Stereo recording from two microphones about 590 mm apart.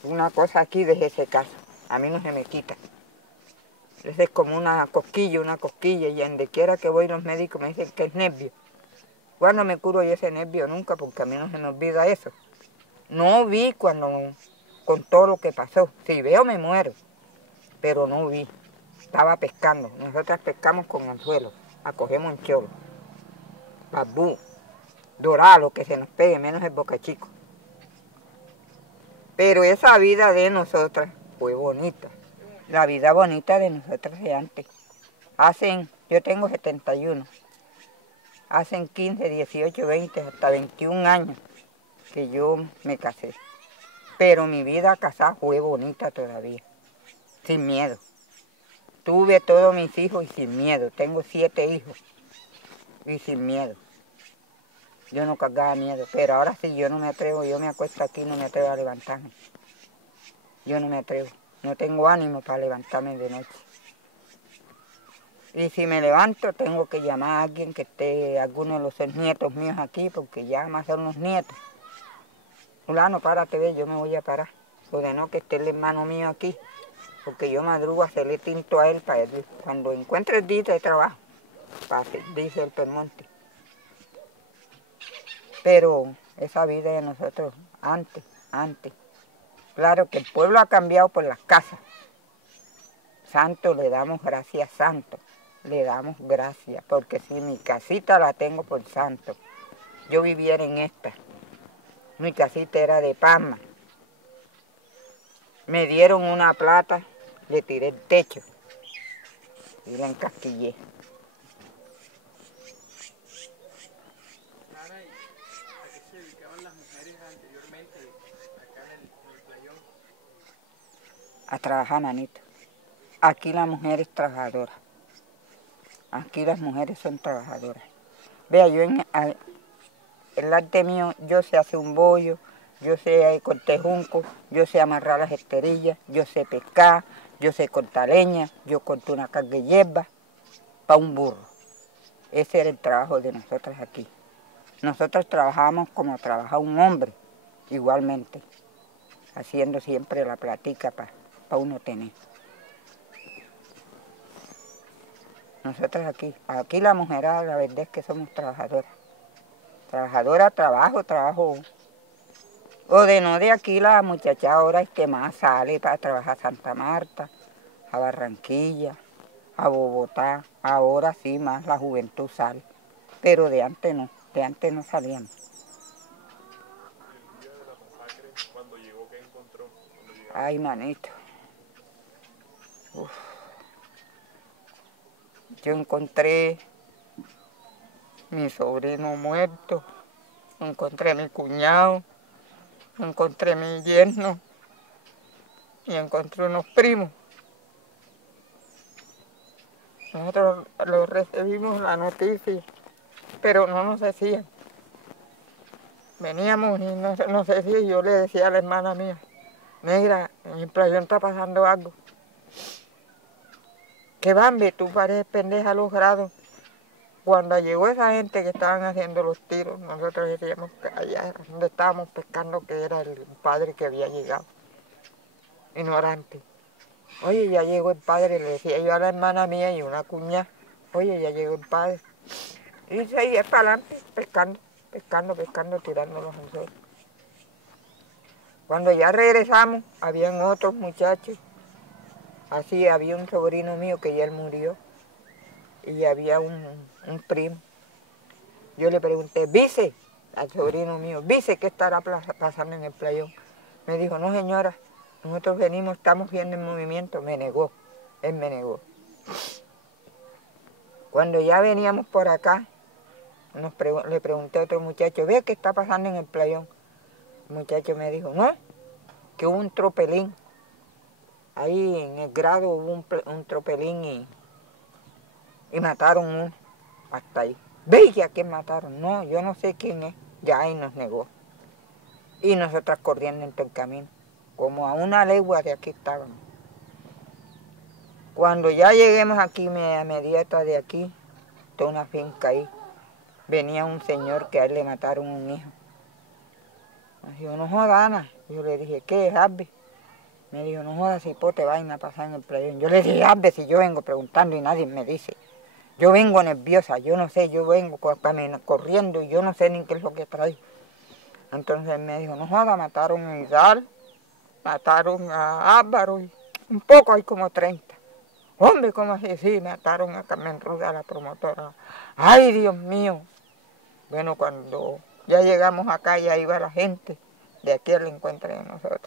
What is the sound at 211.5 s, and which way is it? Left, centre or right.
Speech, left.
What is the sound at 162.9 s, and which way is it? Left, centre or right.
Speech, left.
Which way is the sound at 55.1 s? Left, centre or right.
Left.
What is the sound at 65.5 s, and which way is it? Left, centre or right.
Speech, left.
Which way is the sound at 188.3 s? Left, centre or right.
Left.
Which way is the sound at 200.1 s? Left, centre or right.
Left.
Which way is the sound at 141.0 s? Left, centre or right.
Left.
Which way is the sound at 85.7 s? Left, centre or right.
Left.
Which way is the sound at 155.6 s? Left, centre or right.
Left.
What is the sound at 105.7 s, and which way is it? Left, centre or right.
Speech, left.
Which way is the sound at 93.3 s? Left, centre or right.
Left.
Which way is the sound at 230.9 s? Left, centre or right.
Left.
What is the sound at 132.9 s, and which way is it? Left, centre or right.
Speech, left.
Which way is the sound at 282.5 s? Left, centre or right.
Left.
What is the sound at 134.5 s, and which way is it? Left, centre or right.
Speech, left.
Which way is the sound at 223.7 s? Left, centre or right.
Left.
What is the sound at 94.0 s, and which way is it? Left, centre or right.
Speech, left.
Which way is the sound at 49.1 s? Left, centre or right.
Left.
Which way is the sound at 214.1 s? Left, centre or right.
Left.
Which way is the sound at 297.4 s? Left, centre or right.
Left.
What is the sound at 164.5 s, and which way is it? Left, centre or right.
Speech, left.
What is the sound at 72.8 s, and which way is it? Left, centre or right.
Speech, left.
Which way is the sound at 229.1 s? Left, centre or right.
Left.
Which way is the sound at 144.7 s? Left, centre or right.
Left.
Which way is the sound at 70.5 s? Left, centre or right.
Left.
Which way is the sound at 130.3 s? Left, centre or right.
Left.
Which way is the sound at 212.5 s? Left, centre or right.
Left.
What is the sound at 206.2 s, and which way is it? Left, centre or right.
Speech, left.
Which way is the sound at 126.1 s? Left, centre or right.
Left.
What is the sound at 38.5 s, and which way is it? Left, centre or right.
Speech, left.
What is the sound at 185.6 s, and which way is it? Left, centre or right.
Speech, left.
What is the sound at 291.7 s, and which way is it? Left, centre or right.
Speech, left.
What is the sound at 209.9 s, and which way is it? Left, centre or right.
Speech, left.